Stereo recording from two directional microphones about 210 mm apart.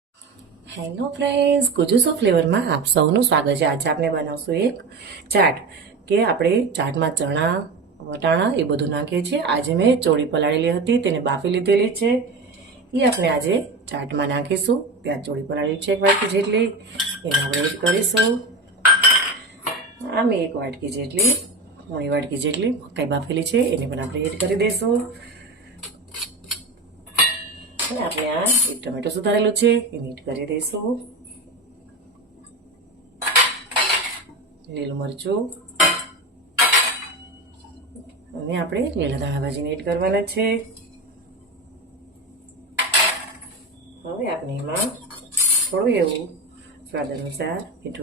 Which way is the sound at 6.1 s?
50° right (ahead or behind).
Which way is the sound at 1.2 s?
55° right (ahead or behind).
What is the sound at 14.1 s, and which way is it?
Speech, 55° right (ahead or behind).